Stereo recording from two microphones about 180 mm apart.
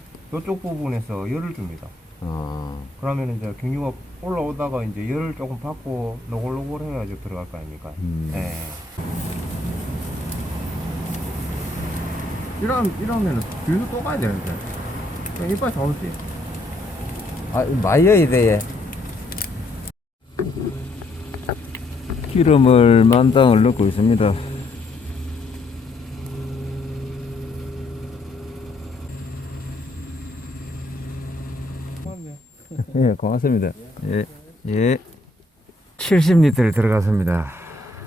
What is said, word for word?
이쪽 부분에서 열을 줍니다. 어. 그러면 이제 경유가 올라오다가 이제 열을 조금 받고 노골노골 해가지고 들어갈 거 아닙니까? 음. 네. 이런, 이러면은 뒤로 또 가야 되는데. 그냥 이빨 잡을지. 아, 말려야 돼. 기름을 만당을 넣고 있습니다. 예, 고맙습니다. 예, 예. 칠십 리터를 들어갔습니다.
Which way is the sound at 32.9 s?
45° left (ahead or behind).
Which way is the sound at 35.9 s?
5° left (ahead or behind).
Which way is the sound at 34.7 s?
40° left (ahead or behind).